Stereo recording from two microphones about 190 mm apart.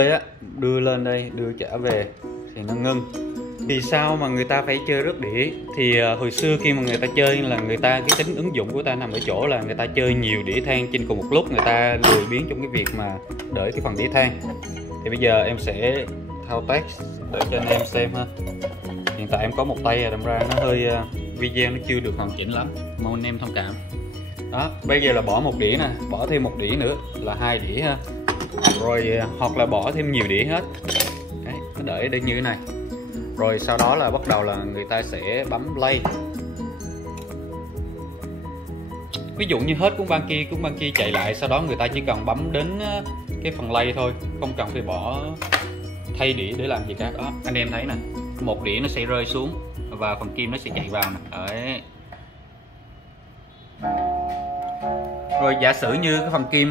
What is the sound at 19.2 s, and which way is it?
Speech, 10° left (ahead or behind).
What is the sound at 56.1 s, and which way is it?
Speech, 15° left (ahead or behind).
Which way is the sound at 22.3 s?
30° left (ahead or behind).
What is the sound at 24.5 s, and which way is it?
Speech, 15° left (ahead or behind).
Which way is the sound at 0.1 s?
15° left (ahead or behind).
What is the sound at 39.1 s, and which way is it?
Speech, 5° right (ahead or behind).